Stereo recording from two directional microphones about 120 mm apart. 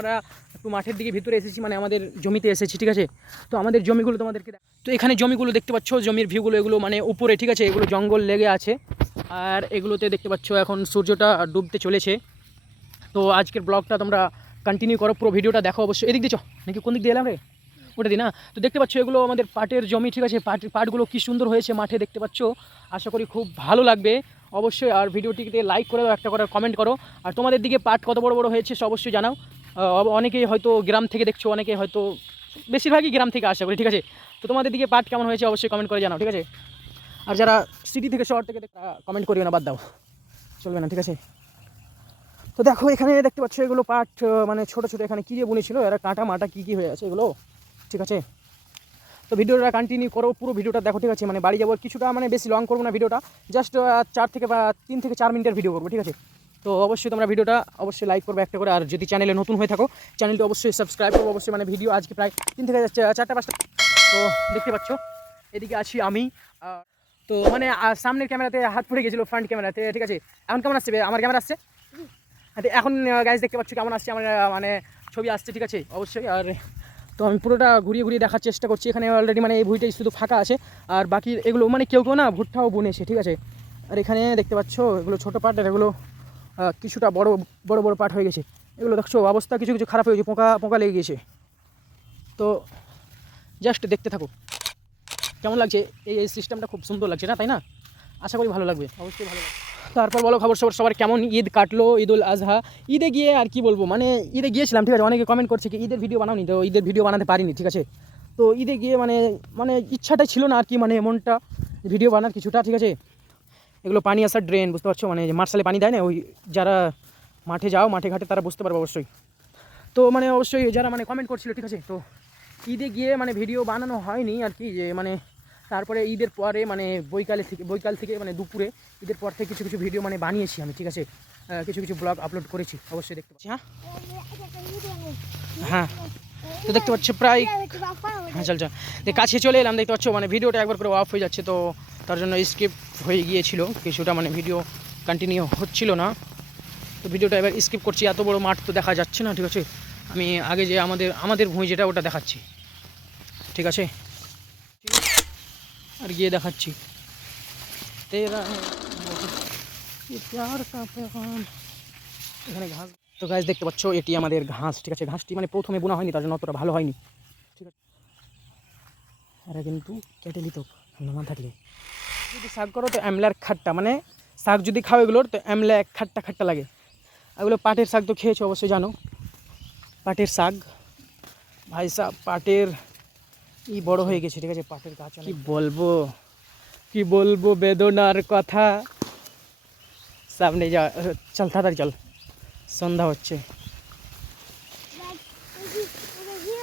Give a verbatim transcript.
আমরা একটু মাঠের দিকে ভিতরে এসেছি, মানে আমাদের জমিতে এসেছি, ঠিক আছে। তো আমাদের জমিগুলো তোমাদেরকে, তো এখানে জমিগুলো দেখতে পাচ্ছ, জমির ভিউগুলো এগুলো মানে উপরে, ঠিক আছে। এগুলো জঙ্গল লেগে আছে, আর এগুলোতে দেখতে পাচ্ছ এখন সূর্যটা ডুবতে চলেছে। তো আজকের ব্লগটা তোমরা কন্টিনিউ করো, পুরো ভিডিওটা দেখো অবশ্যই। এদিক দিয়ে চ নাকি কোন দিক দিয়ে এলাম রে, ওটা দিই না। তো দেখতে পাচ্ছ এগুলো আমাদের পাটের জমি, ঠিক আছে। পাট পাটগুলো কী সুন্দর হয়েছে মাঠে, দেখতে পাচ্ছ। আশা করি খুব ভালো লাগবে অবশ্যই। আর ভিডিওটিতে লাইক করে দাও, একটা করে কমেন্ট করো। আর তোমাদের দিকে পাট কত বড় বড় হয়েছে সে অবশ্যই জানাও। অনেকেই হয়তো গ্রাম থেকে দেখছো, অনেকে হয়তো বেশিরভাগই গ্রাম থেকে আশা করি, ঠিক আছে। তো তোমাদের দিকে পাট কেমন হয়েছে অবশ্যই কমেন্ট করে জানাও, ঠিক আছে। আর যারা সিটি থেকে শহর থেকে কমেন্ট করিও না, বাদ দাও, চলবে না, ঠিক আছে। তো দেখো এখানে দেখতে পাচ্ছ এগুলো পাট, মানে ছোটো ছোটো, এখানে কী যে বুনেছিল এরা, কাঁটা মাটা কী কী হয়ে আছে এগুলো, ঠিক আছে। তো ভিডিওটা কন্টিনিউ করো, পুরো ভিডিওটা দেখো, ঠিক আছে। মানে বাড়ি যাবো কিছুটা, মানে বেশি লং করবো না ভিডিওটা, জাস্ট চার থেকে বা তিন থেকে চার মিনিটের ভিডিও করবো, ঠিক আছে। তো অবশ্যই তোমরা ভিডিওটা অবশ্যই লাইক করবে একটা করে। আর যদি চ্যানেলে নতুন হয়ে থাকো চ্যানেলটি অবশ্যই সাবস্ক্রাইব করবো অবশ্যই। মানে ভিডিও আজকে প্রায় তিন থেকে চারটা পাঁচটা। তো দেখতে পাচ্ছ এদিকে আছি আমি, তো মানে সামনের ক্যামেরাতে হাত পড়ে গেছিলো, ফ্রন্ট ক্যামেরাতে, ঠিক আছে। এখন কেমন আসছে আমার ক্যামেরা আসছে? এখন গাইজ দেখতে পাচ্ছ কেমন আসছে আমার মানে ছবি আসছে, ঠিক আছে অবশ্যই। আর তো আমি পুরোটা ঘুরিয়ে ঘুরিয়ে দেখার চেষ্টা করছি। এখানে অলরেডি মানে এই ভুঁইটাই শুধু ফাঁকা আছে, আর বাকি এগুলো মানে কেউ কেউ না ভুট্টাও বুনেছে, ঠিক আছে। আর এখানে দেখতে পাচ্ছ এগুলো ছোটো পাট, আর এগুলো কিছুটা বড় বড় বড় পাট হয়ে গেছে। এগুলো দেখছো অবস্থা কিছু কিছু খারাপ হয়ে গেছে, পোকা পোকা লেগে গেছে। তো জাস্ট দেখতে থাকো কেমন লাগছে। এই এই সিস্টেমটা খুব সুন্দর লাগছে না, তাই না? আশা করি ভালো লাগবে, অবশ্যই ভালো লাগবে। তারপর বলো খবর সবার সবার কেমন ঈদ কাটলো, ঈদুল আজহা। ঈদে গিয়ে আর কি বলবো, মানে ঈদে গিয়েছিলাম, ঠিক আছে। অনেকে কমেন্ট করছে কি ঈদের ভিডিও বানাওনি, তো ঈদের ভিডিও বানাতে পারিনি, ঠিক আছে। তো ঈদে গিয়ে মানে মানে ইচ্ছাটা ছিল না আর কি, মানে এমনটা ভিডিও বানার কিছুটা, ঠিক আছে। এগুলো পানি আসার ড্রেন, বুঝতে পারছো, মানে মার্শালে পানি দেয় না, ওই যারা মাঠে যাও মাঠে ঘাটে তারা বুঝতে পারবে অবশ্যই। তো মানে অবশ্যই যারা মানে কমেন্ট করছিল, ঠিক আছে। তো ঈদে গিয়ে মানে ভিডিও বানানো হয়নি আর কি, যে মানে তারপরে ঈদের পরে মানে বৈকালে থেকে বৈকাল থেকে মানে দুপুরে ঈদের পর থেকে কিছু কিছু ভিডিও মানে বানিয়েছি আমি, ঠিক আছে। কিছু কিছু ব্লগ আপলোড করেছি, অবশ্যই দেখতে পাচ্ছি। হ্যাঁ হ্যাঁ তো দেখতে পাচ্ছ প্রায়, হ্যাঁ চল চল কাছে চলে এলাম, দেখতে পাচ্ছ মানে ভিডিওটা একবার করে অফ হয়ে যাচ্ছে। তো তার জন্য স্কিপ হয়ে গিয়েছিল কিছুটা, মানে ভিডিও কন্টিনিউ হচ্ছিল না। তো ভিডিওটা এবার স্কিপ করছি, এত বড় মাঠ তো দেখা যাচ্ছে না, ঠিক আছে। আমি আগে যে আমাদের আমাদের ভুঁই যেটা ওটা দেখাচ্ছি, ঠিক আছে। আর গিয়ে দেখাচ্ছি তেরা এখানে ঘাস। তো গাছ দেখতে পাচ্ছ এটি আমাদের ঘাস, ঠিক আছে। ঘাসটি মানে প্রথমে বোনা হয়নি, তার জন্য অতটা ভালো হয়নি, ঠিক আছে। এরা কিন্তু কেটে নিত না থাকলে। যদি শাক করো তো আমলার খাট্টা, মানে শাক যদি খাও এগুলোর তো আমলা এক খাট্টা খাট্টা লাগে। এগুলো পাটের শাক তো খেয়েছো অবশ্যই জানো, পাটের শাক ভাই সাহ, পাটের ই বড় হয়ে গেছে, ঠিক আছে। পাটের গাছ কি বলবো কি বলবো বেদনার কথা। সামনে যা, চল তাড়াতাড়ি চল, সন্ধ্যা হচ্ছে।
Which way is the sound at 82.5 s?
30° right (ahead or behind).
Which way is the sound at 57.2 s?
Centre (ahead or behind).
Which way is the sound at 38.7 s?
50° right (ahead or behind).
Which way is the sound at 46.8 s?
40° right (ahead or behind).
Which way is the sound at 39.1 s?
30° right (ahead or behind).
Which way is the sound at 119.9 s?
10° left (ahead or behind).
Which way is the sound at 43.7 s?
10° right (ahead or behind).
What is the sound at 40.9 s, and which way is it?
Speech, 20° right (ahead or behind).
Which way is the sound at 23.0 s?
15° left (ahead or behind).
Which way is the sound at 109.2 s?
35° right (ahead or behind).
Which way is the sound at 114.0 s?
Centre (ahead or behind).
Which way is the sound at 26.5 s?
10° left (ahead or behind).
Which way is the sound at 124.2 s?
20° left (ahead or behind).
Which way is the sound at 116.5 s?
5° left (ahead or behind).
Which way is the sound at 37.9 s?
20° right (ahead or behind).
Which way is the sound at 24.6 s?
30° left (ahead or behind).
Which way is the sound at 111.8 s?
35° right (ahead or behind).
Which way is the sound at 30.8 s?
5° left (ahead or behind).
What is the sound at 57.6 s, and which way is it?
Speech, 20° right (ahead or behind).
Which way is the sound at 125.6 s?
15° left (ahead or behind).